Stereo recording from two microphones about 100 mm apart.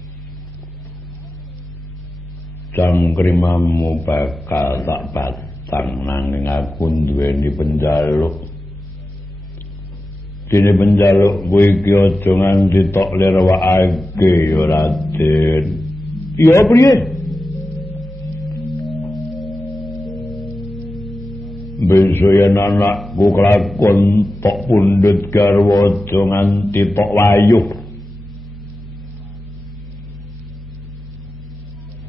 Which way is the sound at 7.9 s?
Centre (ahead or behind).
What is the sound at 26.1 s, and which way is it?
A man's voice, 25° left (ahead or behind).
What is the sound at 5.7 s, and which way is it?
A man's voice, 25° left (ahead or behind).